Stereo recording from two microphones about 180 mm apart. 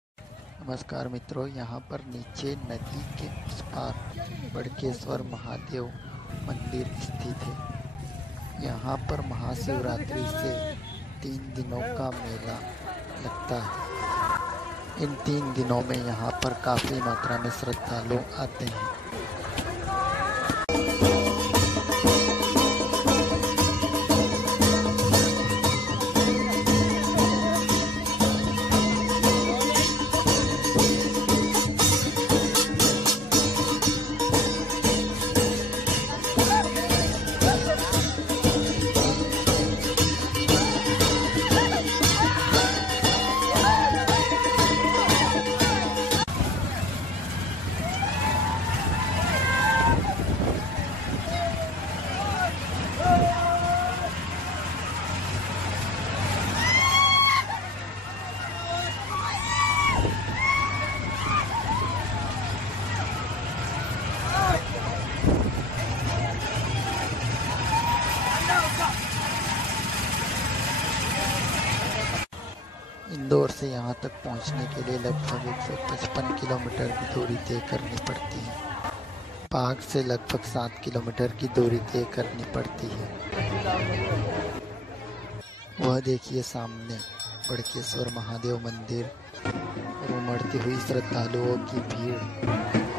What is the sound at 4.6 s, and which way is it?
Speech, centre (ahead or behind).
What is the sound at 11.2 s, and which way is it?
Speech, centre (ahead or behind).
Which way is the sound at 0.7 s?
Centre (ahead or behind).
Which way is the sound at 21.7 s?
10° right (ahead or behind).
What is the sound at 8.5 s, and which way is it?
Speech, centre (ahead or behind).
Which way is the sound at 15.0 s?
Centre (ahead or behind).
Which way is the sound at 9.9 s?
20° left (ahead or behind).